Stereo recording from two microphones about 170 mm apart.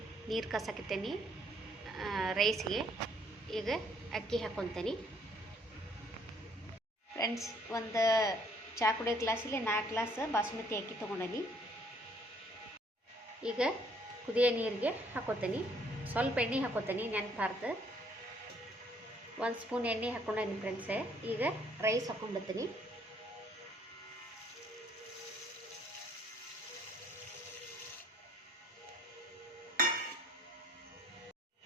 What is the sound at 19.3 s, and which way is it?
A woman's voice, 5° right (ahead or behind).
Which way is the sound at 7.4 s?
20° left (ahead or behind).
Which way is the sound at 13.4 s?
5° right (ahead or behind).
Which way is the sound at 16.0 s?
10° right (ahead or behind).